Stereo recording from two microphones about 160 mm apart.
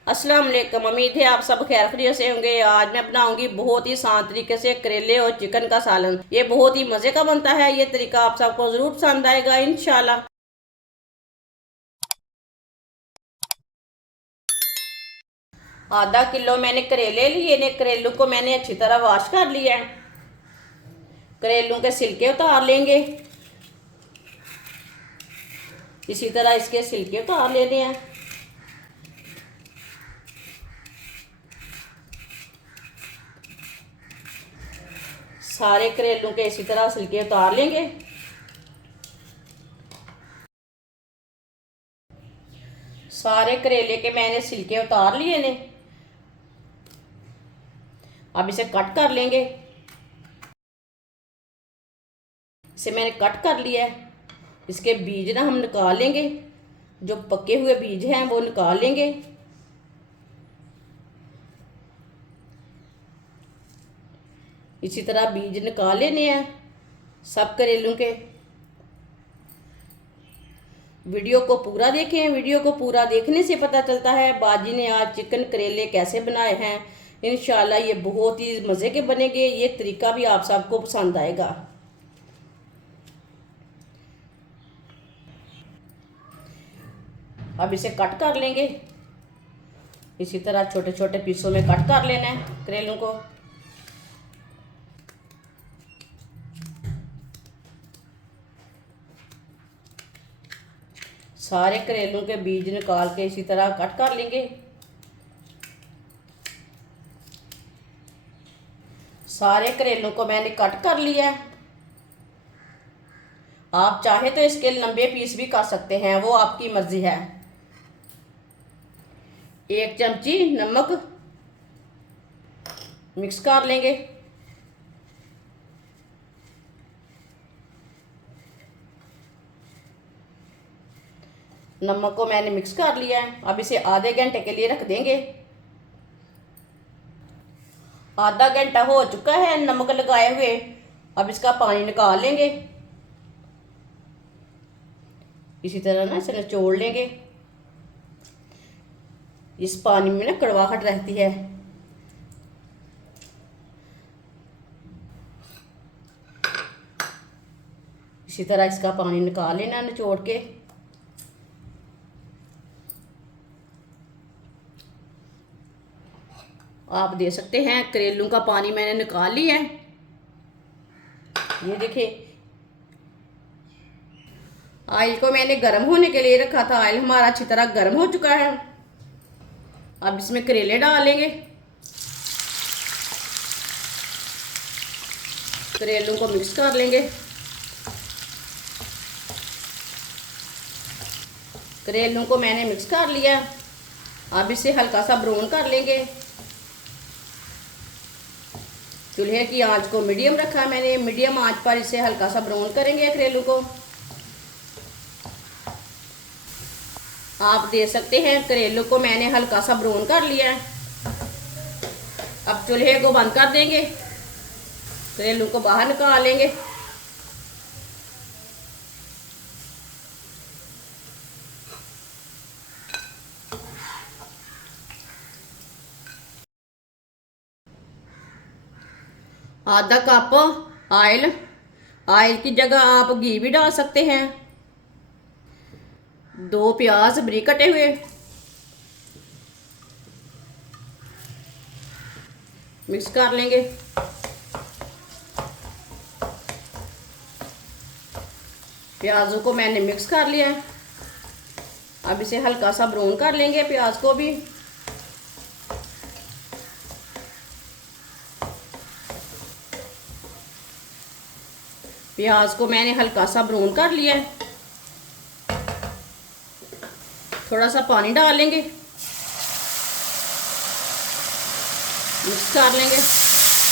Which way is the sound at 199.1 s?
60° left (ahead or behind).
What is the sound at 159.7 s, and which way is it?
A woman's voice, 55° left (ahead or behind).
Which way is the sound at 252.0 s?
60° left (ahead or behind).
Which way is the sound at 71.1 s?
55° left (ahead or behind).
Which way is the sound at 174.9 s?
70° left (ahead or behind).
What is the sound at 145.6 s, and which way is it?
A woman's voice, 45° left (ahead or behind).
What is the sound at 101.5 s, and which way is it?
Speech, 50° left (ahead or behind).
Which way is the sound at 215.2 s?
70° left (ahead or behind).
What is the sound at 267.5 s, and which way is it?
A woman's voice, 75° left (ahead or behind).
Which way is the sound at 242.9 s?
75° left (ahead or behind).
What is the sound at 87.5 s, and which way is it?
A woman's voice, 40° left (ahead or behind).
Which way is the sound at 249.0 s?
70° left (ahead or behind).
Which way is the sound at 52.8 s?
50° left (ahead or behind).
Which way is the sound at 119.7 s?
65° left (ahead or behind).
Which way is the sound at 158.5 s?
50° left (ahead or behind).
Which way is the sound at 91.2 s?
45° left (ahead or behind).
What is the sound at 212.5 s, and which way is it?
A woman's voice, 65° left (ahead or behind).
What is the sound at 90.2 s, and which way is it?
A woman's voice, 45° left (ahead or behind).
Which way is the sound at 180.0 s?
70° left (ahead or behind).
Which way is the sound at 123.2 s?
50° left (ahead or behind).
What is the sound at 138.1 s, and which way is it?
A woman's voice, 45° left (ahead or behind).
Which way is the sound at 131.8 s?
45° left (ahead or behind).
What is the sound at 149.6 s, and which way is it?
A woman's voice, 45° left (ahead or behind).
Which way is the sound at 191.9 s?
55° left (ahead or behind).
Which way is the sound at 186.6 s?
75° left (ahead or behind).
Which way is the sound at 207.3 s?
65° left (ahead or behind).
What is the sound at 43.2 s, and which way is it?
A woman's voice, 45° left (ahead or behind).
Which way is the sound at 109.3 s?
45° left (ahead or behind).